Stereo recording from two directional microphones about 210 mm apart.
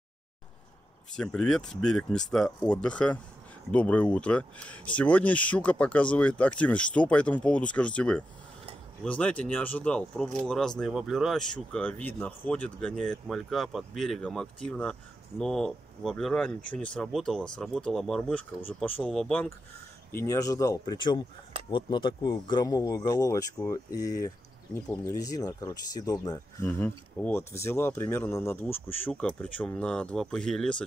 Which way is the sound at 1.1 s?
5° left (ahead or behind).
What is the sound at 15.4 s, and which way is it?
Speech, centre (ahead or behind).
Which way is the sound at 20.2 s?
15° left (ahead or behind).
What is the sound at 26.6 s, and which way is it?
Speech, 5° left (ahead or behind).